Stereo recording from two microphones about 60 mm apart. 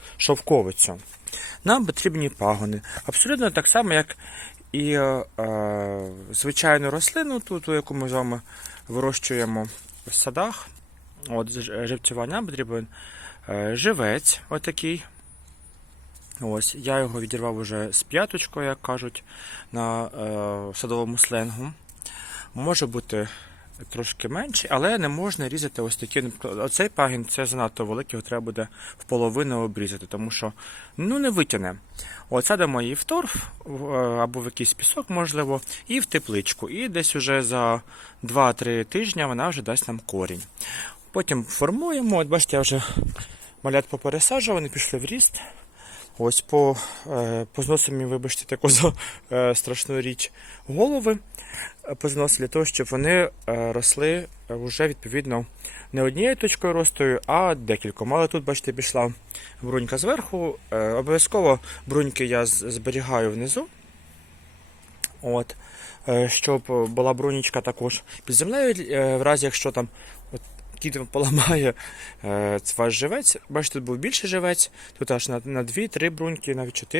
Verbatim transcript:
шовковицю. Нам потрібні пагони. Абсолютно так само, як і е, звичайну рослину, тут, яку ми з вами вирощуємо в садах. От, живцювання, нам потрібен е, живець отакий. Ось, я його відірвав уже з п'яточкою, як кажуть на е, садовому сленгу. Може бути трошки менший, але не можна різати ось такі. Оцей пагін, це занадто великий, його треба буде в половину обрізати, тому що ну, не витягне. От садимо її в торф, або в якийсь пісок, можливо, і в тепличку. І десь уже за два-три тижні вона вже дасть нам корінь. Потім формуємо, от бачите, я вже малят попересаджував, вони пішли в ріст. Ось по, позносимо, вибачте, таку страшну річ, голови позносили для того, щоб вони росли вже відповідно не однією точкою росту, а декількома. Але тут, бачите, пішла брунька зверху. Обов'язково бруньки я зберігаю внизу, от, щоб була брунічка також під землею, в разі, якщо там от, кіт поламає е, ваш живець. Бачите, тут був більший живець, тут аж на, на дві-три бруньки, навіть чотири.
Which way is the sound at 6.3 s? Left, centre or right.
Right.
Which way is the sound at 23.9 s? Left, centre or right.
Right.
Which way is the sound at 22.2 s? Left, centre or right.
Left.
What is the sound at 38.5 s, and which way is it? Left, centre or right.
Speech, right.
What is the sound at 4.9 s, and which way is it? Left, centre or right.
Speech, right.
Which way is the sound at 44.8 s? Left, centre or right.
Right.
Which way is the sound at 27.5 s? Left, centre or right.
Centre.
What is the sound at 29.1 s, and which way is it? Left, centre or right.
Speech, right.